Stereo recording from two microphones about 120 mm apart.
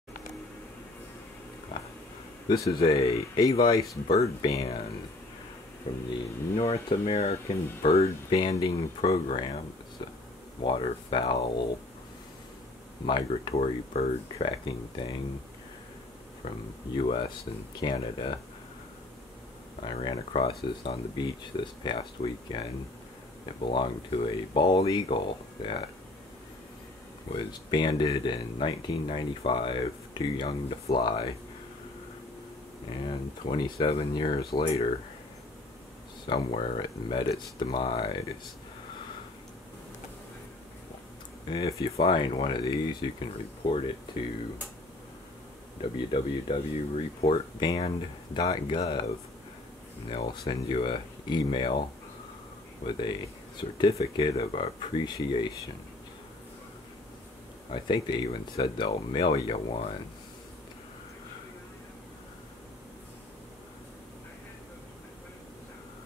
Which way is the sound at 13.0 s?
45° left (ahead or behind).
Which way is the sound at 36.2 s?
50° left (ahead or behind).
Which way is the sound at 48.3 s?
40° left (ahead or behind).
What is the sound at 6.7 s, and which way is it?
Speech, 55° left (ahead or behind).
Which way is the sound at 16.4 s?
50° left (ahead or behind).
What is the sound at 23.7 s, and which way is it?
Speech, 45° left (ahead or behind).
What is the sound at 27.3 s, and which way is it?
Speech, 40° left (ahead or behind).